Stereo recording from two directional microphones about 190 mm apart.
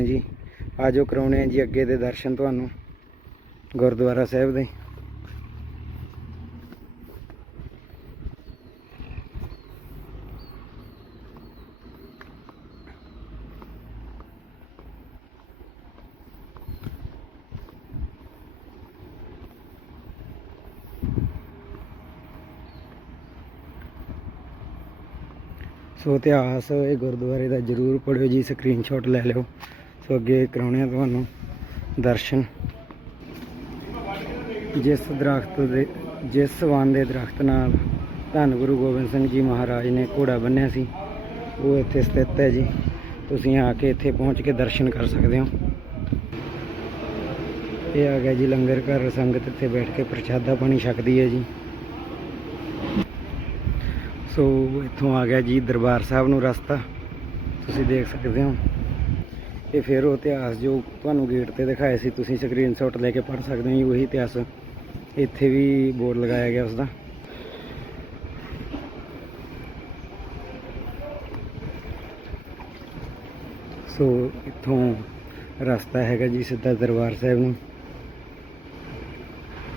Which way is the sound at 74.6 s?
10° left (ahead or behind).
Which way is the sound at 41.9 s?
15° left (ahead or behind).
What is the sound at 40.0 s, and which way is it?
Speech, 5° left (ahead or behind).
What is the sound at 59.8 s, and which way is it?
Speech, 5° left (ahead or behind).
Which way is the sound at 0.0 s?
10° left (ahead or behind).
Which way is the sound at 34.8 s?
10° left (ahead or behind).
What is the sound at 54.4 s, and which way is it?
Speech, centre (ahead or behind).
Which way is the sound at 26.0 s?
10° left (ahead or behind).